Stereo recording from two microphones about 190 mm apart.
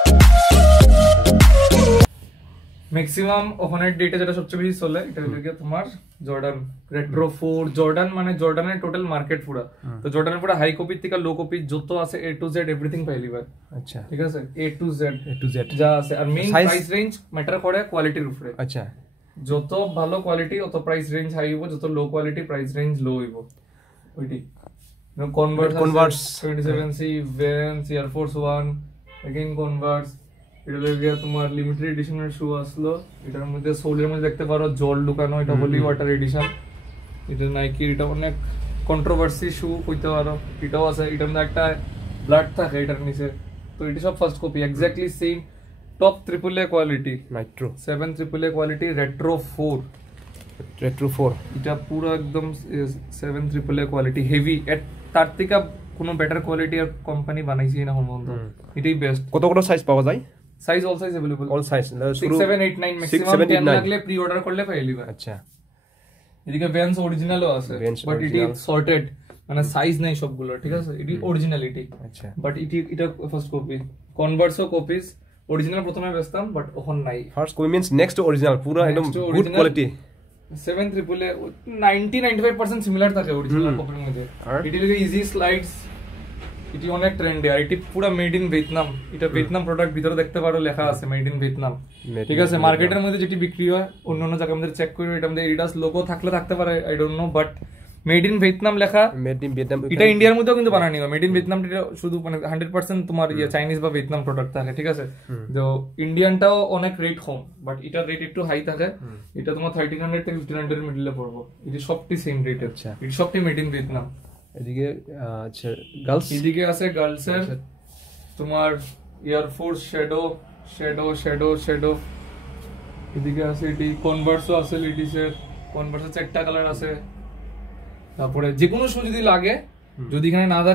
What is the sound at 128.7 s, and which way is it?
Speech, 55° right (ahead or behind).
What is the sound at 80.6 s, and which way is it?
Speech, 50° left (ahead or behind).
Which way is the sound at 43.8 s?
25° left (ahead or behind).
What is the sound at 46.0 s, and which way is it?
Speech, 5° left (ahead or behind).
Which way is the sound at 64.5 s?
Centre (ahead or behind).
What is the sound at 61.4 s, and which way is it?
Speech, 10° right (ahead or behind).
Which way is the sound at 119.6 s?
40° right (ahead or behind).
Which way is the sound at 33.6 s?
10° left (ahead or behind).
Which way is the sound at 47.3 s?
10° right (ahead or behind).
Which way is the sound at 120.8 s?
45° right (ahead or behind).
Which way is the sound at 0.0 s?
Centre (ahead or behind).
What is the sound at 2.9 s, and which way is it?
Speech, 25° left (ahead or behind).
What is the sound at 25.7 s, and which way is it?
A man's voice, centre (ahead or behind).